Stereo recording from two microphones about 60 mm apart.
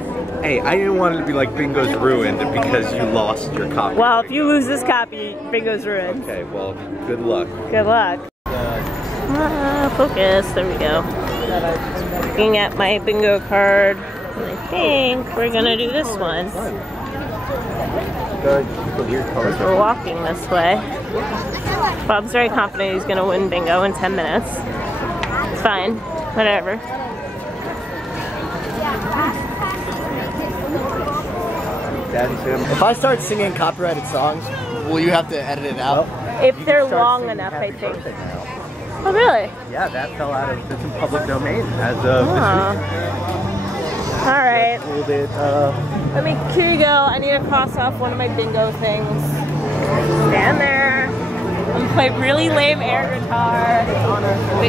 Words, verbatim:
Hey, I didn't want it to be like Bingo's ruined because you lost your copy. Well, if you lose this copy, Bingo's ruined. Okay, well, good luck. Good luck. Uh, focus, there we go. Looking at my bingo card, and I think we're gonna do this one. Because we're walking this way. Bob's very confident he's gonna win bingo in ten minutes. It's fine, whatever. If I start singing copyrighted songs, will you have to edit it out? Well, if they're long enough, I think. Oh, really? Yeah, that fell out of, it's in public domain as of oh. this week. Alright. Hold it, uh... Let me, here you go. I need to cross off one of my bingo things. Stand there. I'm gonna play really lame air guitar.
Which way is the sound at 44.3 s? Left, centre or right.
Right.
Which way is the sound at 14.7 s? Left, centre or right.
Centre.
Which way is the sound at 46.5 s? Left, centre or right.
Right.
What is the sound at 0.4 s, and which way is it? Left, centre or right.
A man's voice, centre.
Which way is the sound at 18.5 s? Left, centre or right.
Centre.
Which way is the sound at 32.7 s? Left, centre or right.
Left.